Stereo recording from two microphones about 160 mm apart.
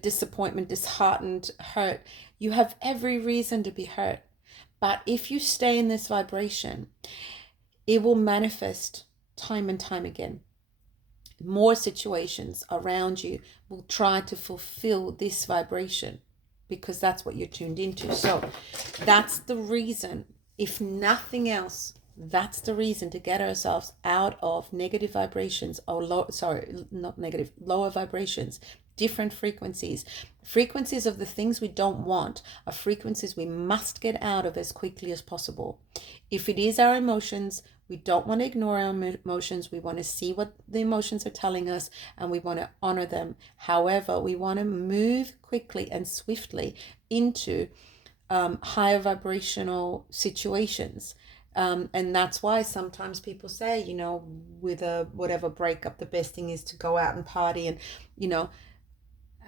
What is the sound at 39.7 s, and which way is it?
Speech, 35° right (ahead or behind).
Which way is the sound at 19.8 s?
35° right (ahead or behind).